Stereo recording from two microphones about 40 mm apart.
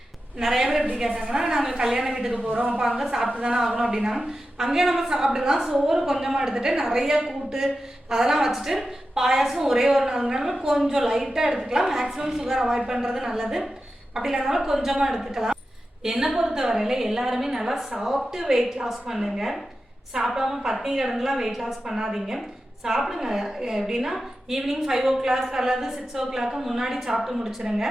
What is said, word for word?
நிறைய பேர் எப்படி கேட்டாங்கன்னா நாங்கள் கல்யாண வீட்டுக்கு போகிறோம், அப்போ அங்கே சாப்பிட்டு தானே ஆகணும் அப்படின்னா அங்கேயே நம்ம சாப்பிடலாம். சோறு கொஞ்சமாக எடுத்துகிட்டு நிறைய கூட்டு அதெல்லாம் வச்சுட்டு பாயாசம் ஒரே ஒரு நாள் கொஞ்சம் லைட்டாக எடுத்துக்கலாம். மேக்ஸிமம் சுகர் அவாய்ட் பண்ணுறது நல்லது. அப்படி இல்லைனாலும் கொஞ்சமாக எடுத்துக்கலாம். என்னை பொறுத்த வரையில் எல்லாருமே நல்லா சாப்பிட்டு வெயிட் லாஸ் பண்ணுங்க. சாப்பிடாம பட்டினி கிடந்துலாம் வெயிட் லாஸ் பண்ணாதீங்க. சாப்பிடுங்க. எப்படின்னா ஈவினிங் ஃபைவ் ஓ கிளாக் அல்லது சிக்ஸ் ஓ கிளாக்கு முன்னாடி சாப்பிட்டு முடிச்சிடுங்க.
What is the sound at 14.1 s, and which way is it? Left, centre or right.
A woman's voice, centre.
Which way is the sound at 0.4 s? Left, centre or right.
Centre.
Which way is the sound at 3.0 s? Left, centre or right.
Centre.